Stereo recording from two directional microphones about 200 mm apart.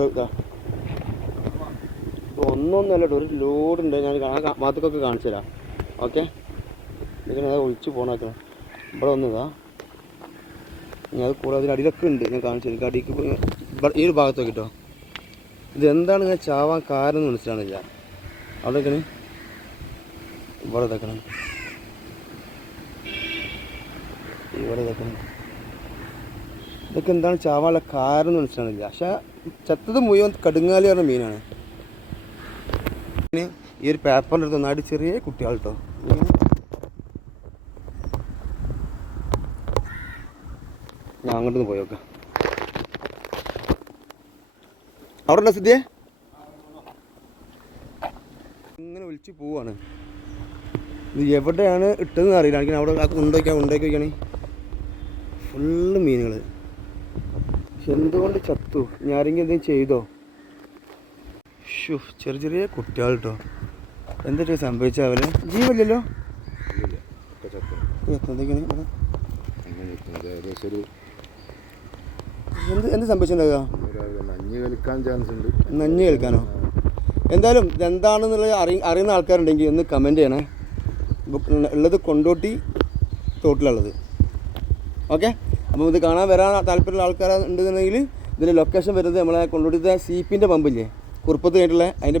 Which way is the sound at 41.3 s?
5° left (ahead or behind).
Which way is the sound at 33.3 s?
10° left (ahead or behind).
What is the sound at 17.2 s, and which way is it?
Speech, 10° left (ahead or behind).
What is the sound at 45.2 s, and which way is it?
Speech, 20° left (ahead or behind).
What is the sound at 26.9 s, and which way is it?
Speech, 10° left (ahead or behind).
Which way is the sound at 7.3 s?
25° left (ahead or behind).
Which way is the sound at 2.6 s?
20° left (ahead or behind).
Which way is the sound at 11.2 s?
25° left (ahead or behind).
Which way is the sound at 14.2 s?
25° left (ahead or behind).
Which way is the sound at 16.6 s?
20° left (ahead or behind).